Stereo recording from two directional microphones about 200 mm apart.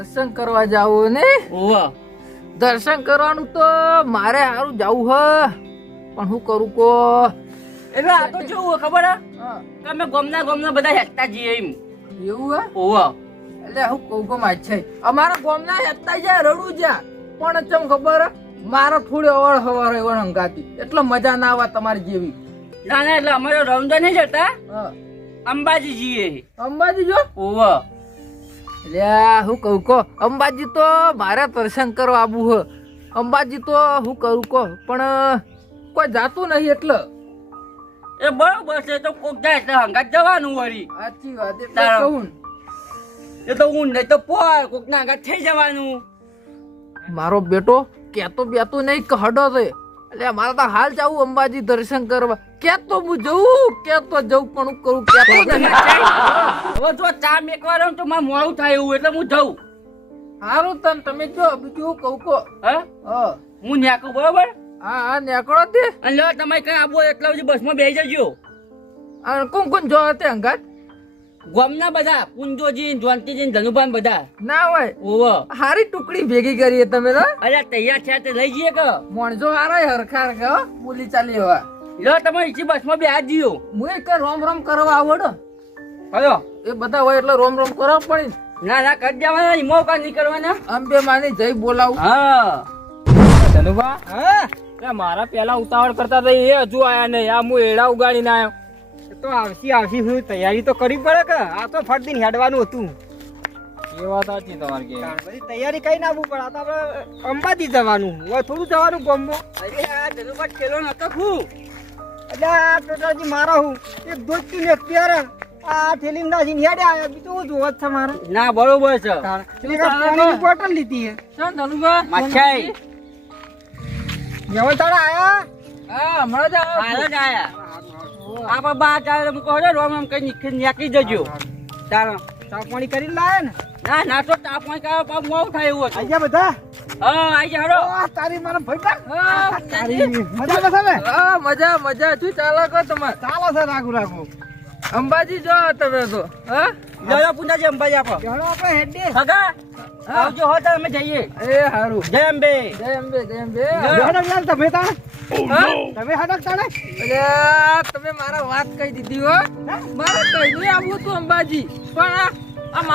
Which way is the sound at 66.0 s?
50° left (ahead or behind).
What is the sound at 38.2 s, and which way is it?
A man's voice, centre (ahead or behind).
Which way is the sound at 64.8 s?
5° right (ahead or behind).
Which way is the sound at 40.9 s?
10° right (ahead or behind).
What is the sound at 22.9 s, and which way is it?
Speech, 10° left (ahead or behind).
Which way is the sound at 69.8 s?
Centre (ahead or behind).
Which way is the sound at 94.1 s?
10° left (ahead or behind).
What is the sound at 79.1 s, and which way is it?
Speech, 10° right (ahead or behind).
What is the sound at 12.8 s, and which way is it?
Speech, centre (ahead or behind).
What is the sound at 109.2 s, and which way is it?
Speech, 35° left (ahead or behind).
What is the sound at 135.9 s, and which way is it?
A woman's voice, 15° right (ahead or behind).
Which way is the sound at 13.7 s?
10° right (ahead or behind).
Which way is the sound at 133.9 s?
Centre (ahead or behind).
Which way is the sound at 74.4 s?
Centre (ahead or behind).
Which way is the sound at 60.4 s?
15° right (ahead or behind).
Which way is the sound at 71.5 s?
30° left (ahead or behind).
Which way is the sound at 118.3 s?
Centre (ahead or behind).